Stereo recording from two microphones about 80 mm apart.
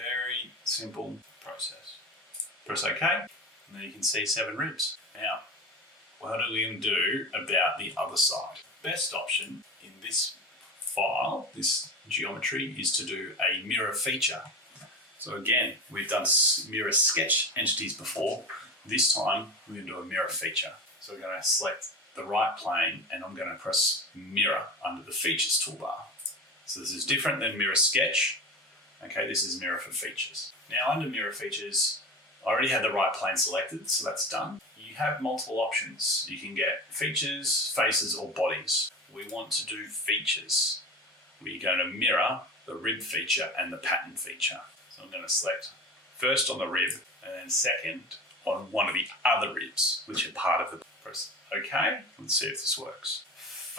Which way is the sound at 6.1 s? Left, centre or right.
Centre.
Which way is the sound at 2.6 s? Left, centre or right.
Centre.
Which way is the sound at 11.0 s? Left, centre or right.
Centre.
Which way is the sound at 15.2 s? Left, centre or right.
Right.